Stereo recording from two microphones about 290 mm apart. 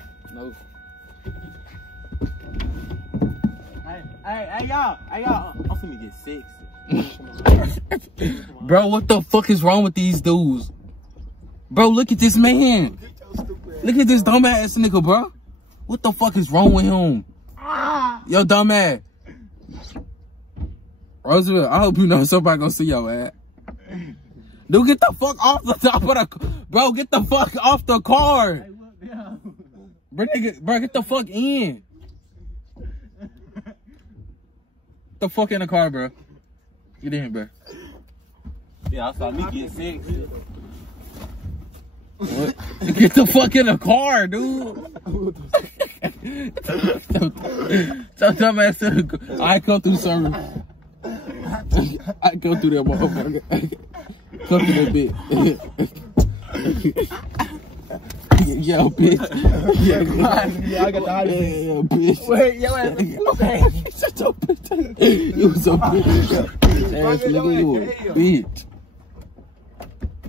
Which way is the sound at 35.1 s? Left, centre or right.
Centre.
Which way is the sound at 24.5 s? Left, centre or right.
Centre.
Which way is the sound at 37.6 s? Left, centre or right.
Centre.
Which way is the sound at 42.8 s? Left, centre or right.
Centre.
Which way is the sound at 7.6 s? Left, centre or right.
Centre.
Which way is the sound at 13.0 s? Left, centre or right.
Centre.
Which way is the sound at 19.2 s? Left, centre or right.
Centre.